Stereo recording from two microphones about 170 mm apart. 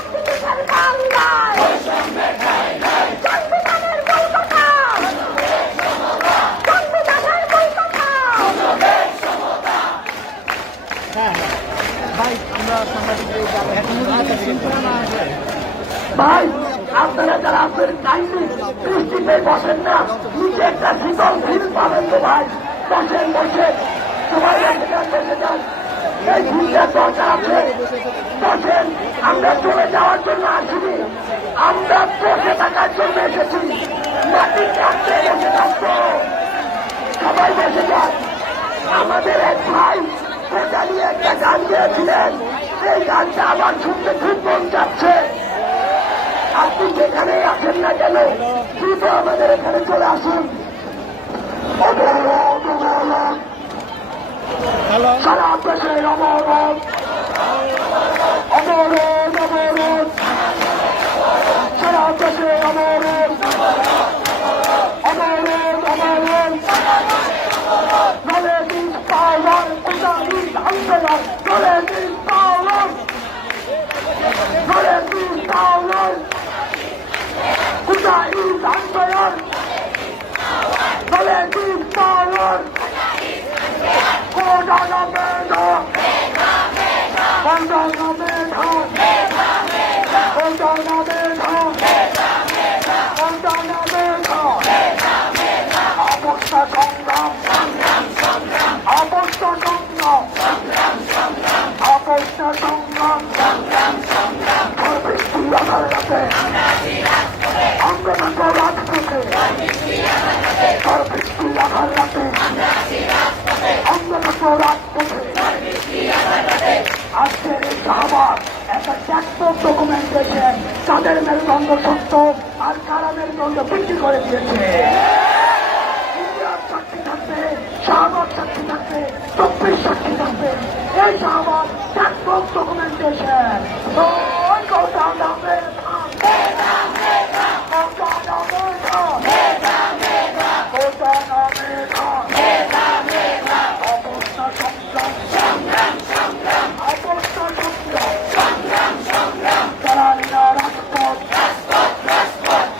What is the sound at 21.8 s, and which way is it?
Chatter, 10° right (ahead or behind).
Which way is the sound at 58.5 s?
10° right (ahead or behind).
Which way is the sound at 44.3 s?
Centre (ahead or behind).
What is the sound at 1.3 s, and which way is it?
Battle cry, 10° right (ahead or behind).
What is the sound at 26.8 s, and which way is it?
Speech, 10° right (ahead or behind).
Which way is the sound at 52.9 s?
15° right (ahead or behind).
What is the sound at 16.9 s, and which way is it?
Chatter, 10° right (ahead or behind).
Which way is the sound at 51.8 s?
20° right (ahead or behind).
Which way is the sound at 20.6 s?
10° right (ahead or behind).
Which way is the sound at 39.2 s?
10° right (ahead or behind).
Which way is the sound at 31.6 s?
10° right (ahead or behind).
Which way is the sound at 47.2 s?
10° right (ahead or behind).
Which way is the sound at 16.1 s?
10° right (ahead or behind).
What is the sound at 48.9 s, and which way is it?
Speech, 10° right (ahead or behind).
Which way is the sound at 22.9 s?
10° right (ahead or behind).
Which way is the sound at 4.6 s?
10° right (ahead or behind).